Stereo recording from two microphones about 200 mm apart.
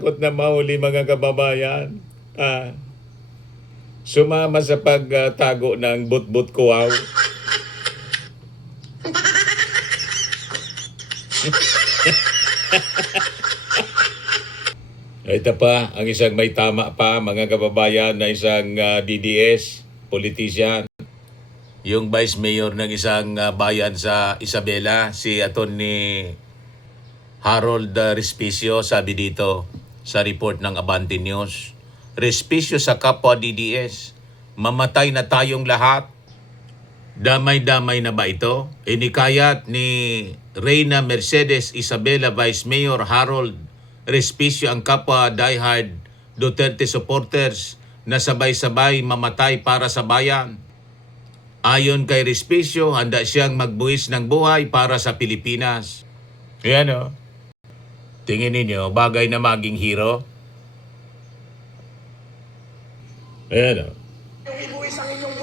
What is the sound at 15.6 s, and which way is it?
Speech, 40° right (ahead or behind).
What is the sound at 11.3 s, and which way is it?
Snicker, 20° right (ahead or behind).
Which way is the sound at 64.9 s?
15° right (ahead or behind).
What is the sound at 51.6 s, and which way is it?
Speech, 5° right (ahead or behind).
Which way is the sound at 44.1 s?
Centre (ahead or behind).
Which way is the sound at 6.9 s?
20° right (ahead or behind).